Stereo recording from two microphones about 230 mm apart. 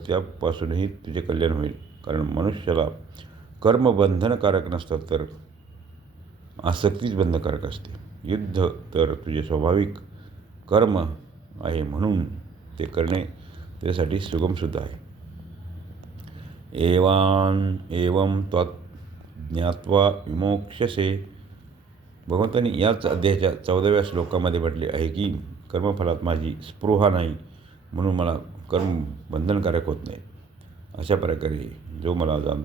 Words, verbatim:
त्यापासूनही तुझे कल्याण होईल. कारण मनुष्याला कर्म बंधनकारक नसतात तर आसक्तीच बंधनकारक असते. युद्ध तर तुझे स्वाभाविक कर्म आहे म्हणून ते करणे त्यासाठी सुगमसुद्धा आहे. एवान एवं त्वत् ज्ञात्वा विमोक्षसे. भगवंतांनी याच अध्यायाच्या चौदाव्या श्लोकामध्ये म्हटले आहे की कर्मफलात माझी स्पृहा नाही म्हणून मला कर्म बंधनकारक होत नाही. अशा प्रकारे जो मला जाणतो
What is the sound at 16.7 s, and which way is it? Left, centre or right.
Speech, right.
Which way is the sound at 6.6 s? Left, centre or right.
Right.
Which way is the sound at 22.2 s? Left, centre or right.
Right.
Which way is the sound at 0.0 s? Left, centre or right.
Centre.